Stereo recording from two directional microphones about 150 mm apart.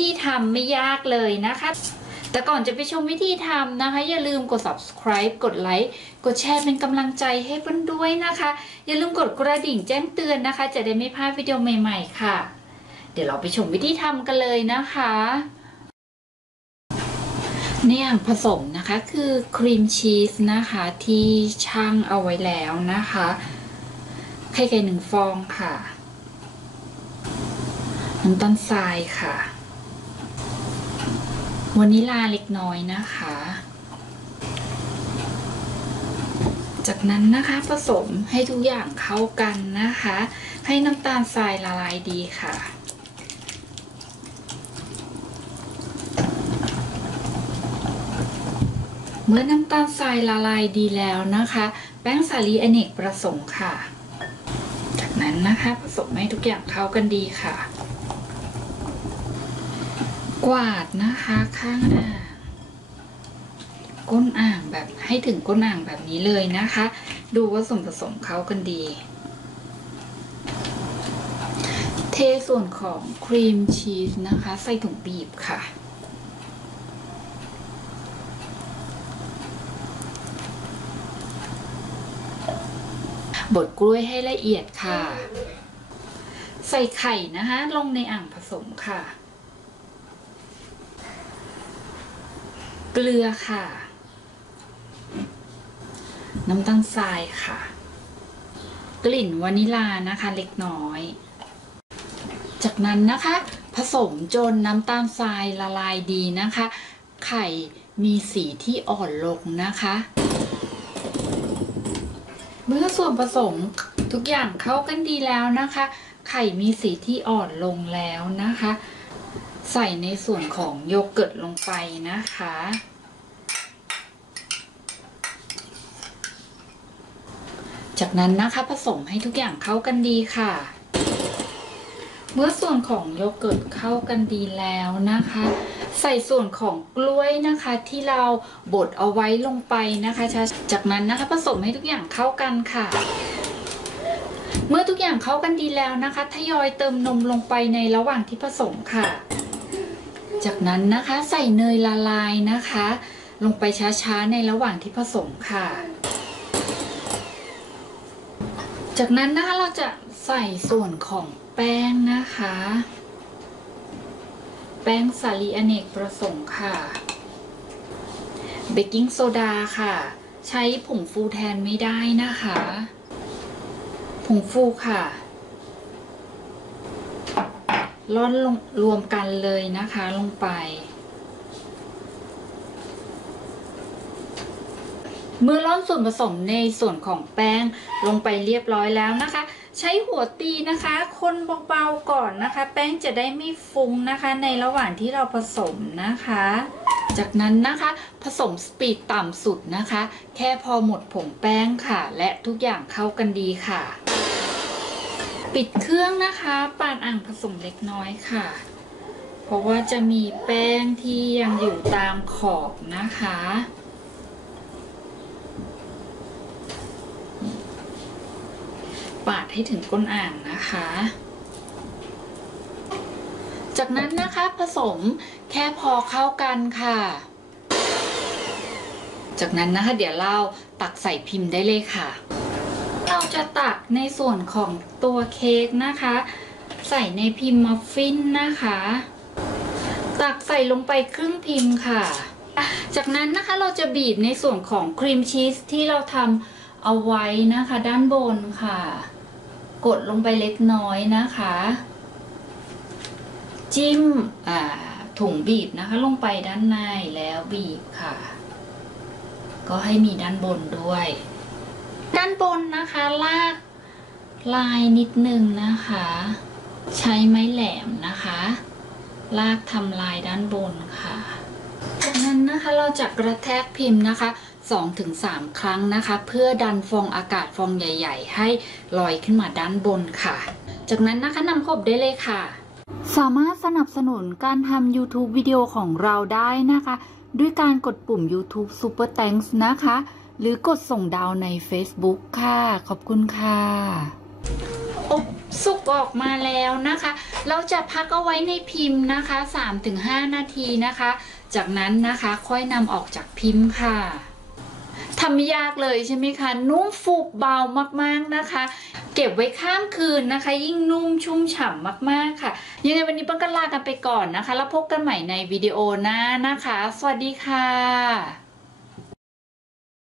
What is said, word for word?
ที่ทำไม่ยากเลยนะคะแต่ก่อนจะไปชมวิธีทำนะคะอย่าลืมกด ซับสไครบ์ กดไลค์กดแชร์เป็นกำลังใจให้เพื่อนด้วยนะคะอย่าลืมกดกระดิ่งแจ้งเตือนนะคะจะได้ไม่พลาดวิดีโอใหม่ๆค่ะเดี๋ยวเราไปชมวิธีทำกันเลยนะคะเนี่ยผสมนะคะคือครีมชีสนะคะที่ช่างเอาไว้แล้วนะคะไข่ไก่หนึ่งฟองค่ะน้ำตาลทรายค่ะวานิลลาเล็กน้อยนะคะจากนั้นนะคะผสมให้ทุกอย่างเข้ากันนะคะให้น้ำตาลทรายละลายดีค่ะเมื่อน้ำตาลทรายละลายดีแล้วนะคะแป้งสาลีอเนกประสงค์ค่ะจากนั้นนะคะผสมให้ทุกอย่างเข้ากันดีค่ะกวาดนะคะข้างอ่างก้นอ่างแบบให้ถึงก้นอ่างแบบนี้เลยนะคะดูว่าส่วนผสมเข้ากันดีเทส่วนของครีมชีสนะคะใส่ถุงบีบค่ะบดกล้วยให้ละเอียดค่ะใส่ไข่นะคะลงในอ่างผสมค่ะเกลือค่ะน้ำตาลทรายค่ะกลิ่นวานิลลานะคะเล็กน้อยจากนั้นนะคะผสมจนน้ำตาลทรายละลายดีนะคะไข่มีสีที่อ่อนลงนะคะเมื่อส่วนผสมทุกอย่างเข้ากันดีแล้วนะคะไข่มีสีที่อ่อนลงแล้วนะคะใส่ในส่วนของโยเกิร์ตลงไปนะคะจากนั้นนะคะผสมให้ทุกอย่างเข้ากันดีค่ะเมื่อส่วนของโยเกิร์ตเข้ากันดีแล้วนะคะใส่ส่วนของกล้วยนะคะที่เราบดเอาไว้ลงไปนะคะจากนั้นนะคะผสมให้ทุกอย่างเข้ากันค่ะเมื่อทุกอย่างเข้ากันดีแล้วนะคะทยอยเติมนมลงไปในระหว่างที่ผสมค่ะจากนั้นนะคะใส่เนยละลายนะคะลงไปช้าๆในระหว่างที่ผสมค่ะจากนั้นนะคะเราจะใส่ส่วนของแป้งนะคะ แป้งสาลีอเนกประสงค์ค่ะเบกกิ้งโซดาค่ะใช้ผงฟูแทนไม่ได้นะคะผงฟูค่ะร่อนลงรวมกันเลยนะคะลงไปเมื่อร่อนส่วนผสมในส่วนของแป้งลงไปเรียบร้อยแล้วนะคะใช้หัวตีนะคะคนเบาๆก่อนนะคะแป้งจะได้ไม่ฟุ้งนะคะในระหว่างที่เราผสมนะคะจากนั้นนะคะผสมสปีดต่ำสุดนะคะแค่พอหมดผงแป้งค่ะและทุกอย่างเข้ากันดีค่ะปิดเครื่องนะคะปานอ่างผสมเล็กน้อยค่ะเพราะว่าจะมีแป้งที่ยังอยู่ตามขอบนะคะปาดให้ถึงก้นอ่างนะคะจากนั้นนะคะผสมแค่พอเข้ากันค่ะจากนั้นนะคะเดี๋ยวเราตักใส่พิมพ์ได้เลยค่ะเราจะตักในส่วนของตัวเค้กนะคะใส่ในพิมพ์มัฟฟินนะคะตักใส่ลงไปครึ่งพิมพ์ค่ะจากนั้นนะคะเราจะบีบในส่วนของครีมชีสที่เราทำเอาไว้นะคะด้านบนค่ะกดลงไปเล็กน้อยนะคะจิ้มถุงบีบนะคะลงไปด้านในแล้วบีบค่ะก็ให้มีด้านบนด้วยด้านบนนะคะลากลายนิดนึงนะคะใช้ไม้แหลมนะคะลากทำลายด้านบนค่ะจากนั้นนะคะเราจะกระแทกพิมพ์นะคะ สองถึงสาม ครั้งนะคะเพื่อดันฟองอากาศฟองใหญ่ๆให้ลอยขึ้นมาด้านบนค่ะจากนั้นนะคะนำขบได้เลยค่ะสามารถสนับสนุนการทำ ยูทูบ วิดีโอของเราได้นะคะด้วยการกดปุ่ม ยูทูบ Super Thanks นะคะหรือกดส่งดาวใน Facebook ค่ะขอบคุณค่ะอบสุกออกมาแล้วนะคะเราจะพักเอาไว้ในพิมพ์นะคะ สามถึงห้า นาทีนะคะจากนั้นนะคะค่อยนำออกจากพิมพ์ค่ะทำไม่ยากเลยใช่ไหมคะนุ่มฟูเบามากๆนะคะเก็บไว้ข้ามคืนนะคะยิ่งนุ่มชุ่มฉ่ำมากๆค่ะยังไงวันนี้ปังก็ลากันไปก่อนนะคะแล้วพบกันใหม่ในวิดีโอหน้านะคะสวัสดีค่ะ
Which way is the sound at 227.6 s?
5° right (ahead or behind).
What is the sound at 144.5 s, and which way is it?
A woman's voice, centre (ahead or behind).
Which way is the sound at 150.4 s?
5° right (ahead or behind).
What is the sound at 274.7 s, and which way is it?
A woman's voice, 5° right (ahead or behind).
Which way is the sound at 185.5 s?
5° right (ahead or behind).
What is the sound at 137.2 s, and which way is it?
A woman's voice, 5° right (ahead or behind).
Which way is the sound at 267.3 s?
5° right (ahead or behind).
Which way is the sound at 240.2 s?
5° right (ahead or behind).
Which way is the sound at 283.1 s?
5° left (ahead or behind).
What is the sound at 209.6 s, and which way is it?
A woman's voice, 5° right (ahead or behind).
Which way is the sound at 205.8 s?
5° right (ahead or behind).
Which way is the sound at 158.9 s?
Centre (ahead or behind).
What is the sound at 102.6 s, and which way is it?
Speech, 5° right (ahead or behind).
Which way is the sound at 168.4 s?
5° right (ahead or behind).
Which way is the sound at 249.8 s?
45° right (ahead or behind).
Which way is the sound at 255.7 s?
5° right (ahead or behind).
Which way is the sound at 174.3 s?
Centre (ahead or behind).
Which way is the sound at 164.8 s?
5° right (ahead or behind).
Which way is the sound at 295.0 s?
Centre (ahead or behind).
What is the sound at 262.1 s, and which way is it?
Speech, 5° right (ahead or behind).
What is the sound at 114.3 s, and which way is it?
A woman's voice, centre (ahead or behind).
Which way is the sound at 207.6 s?
5° right (ahead or behind).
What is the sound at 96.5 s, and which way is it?
Speech, 5° right (ahead or behind).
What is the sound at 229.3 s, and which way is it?
Speech, centre (ahead or behind).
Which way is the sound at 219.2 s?
5° right (ahead or behind).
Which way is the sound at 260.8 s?
5° right (ahead or behind).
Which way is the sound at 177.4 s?
5° right (ahead or behind).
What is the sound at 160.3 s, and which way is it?
A woman's voice, 5° right (ahead or behind).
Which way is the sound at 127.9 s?
Centre (ahead or behind).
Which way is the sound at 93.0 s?
5° right (ahead or behind).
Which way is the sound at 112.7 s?
Centre (ahead or behind).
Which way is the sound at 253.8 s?
5° right (ahead or behind).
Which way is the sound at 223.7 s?
5° right (ahead or behind).